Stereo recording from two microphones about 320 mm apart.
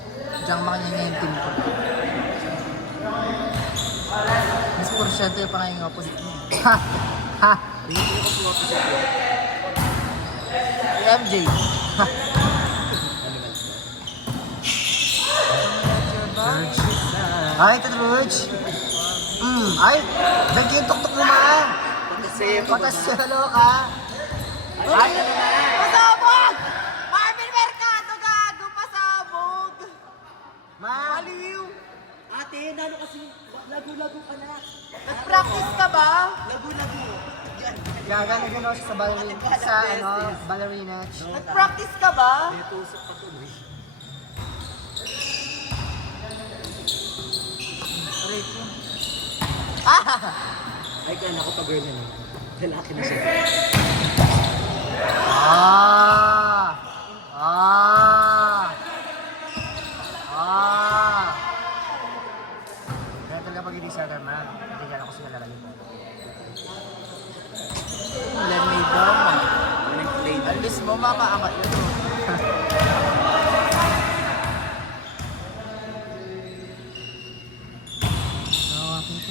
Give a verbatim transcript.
Diyan makikita yung team ko. Mas porsyento yung pangayong opposite mo. Ha! Ha! Hindi ko po opposite mo. M J. Ha! Ay, ito Ruj. Hmm, ay! Dagi yung tuktok mo ma! Patas siya na loka! Ay, ano na! Pasabog! Marvin Mercado, gago! Pasabog! Maliw! Ate, nalo kasi lagu-lagu ka na. Nag-practice ka ba? Lagu-lagu. Gaga na gano'n sa ballerina. Sa ano, ballerina. Nag-practice ka ba? Ito, usap pa ito. Aray ko. Ah! Ay, kaya ako pa-girl na naman. Lalaki na siya. Ah! Ah! Ah! Kaya talaga pag hindi center man, hindi ka na ako sila lalagay mo. Let me go, ma. At least mo makaangat yun.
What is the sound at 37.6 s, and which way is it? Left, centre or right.
Speech, centre.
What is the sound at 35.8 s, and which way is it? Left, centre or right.
Speech, centre.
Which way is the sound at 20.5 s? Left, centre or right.
Centre.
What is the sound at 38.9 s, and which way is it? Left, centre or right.
Music, centre.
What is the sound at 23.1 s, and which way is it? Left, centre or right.
Music, centre.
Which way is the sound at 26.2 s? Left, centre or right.
Left.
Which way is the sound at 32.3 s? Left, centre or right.
Right.